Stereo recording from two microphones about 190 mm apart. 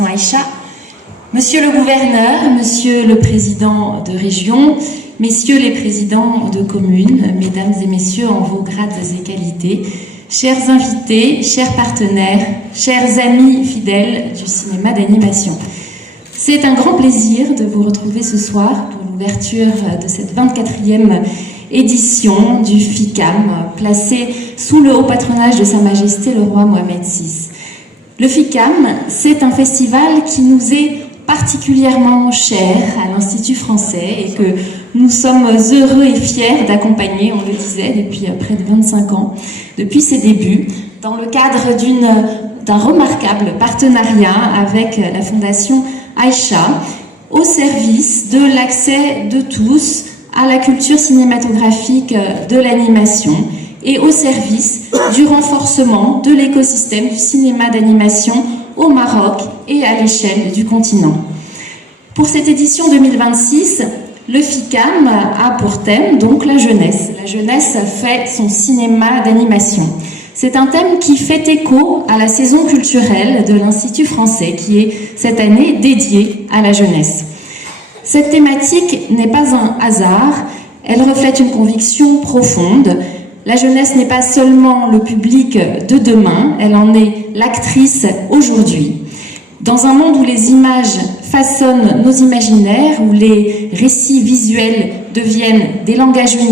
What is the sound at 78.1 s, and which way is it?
A woman's voice, 40° right (ahead or behind).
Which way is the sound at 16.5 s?
40° right (ahead or behind).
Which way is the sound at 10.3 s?
35° right (ahead or behind).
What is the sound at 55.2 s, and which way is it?
A woman's voice, 40° right (ahead or behind).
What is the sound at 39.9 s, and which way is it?
A woman's voice, 40° right (ahead or behind).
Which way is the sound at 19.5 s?
40° right (ahead or behind).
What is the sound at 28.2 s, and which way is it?
A woman's voice, 40° right (ahead or behind).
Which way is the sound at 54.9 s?
20° right (ahead or behind).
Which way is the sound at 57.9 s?
40° right (ahead or behind).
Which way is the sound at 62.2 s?
40° right (ahead or behind).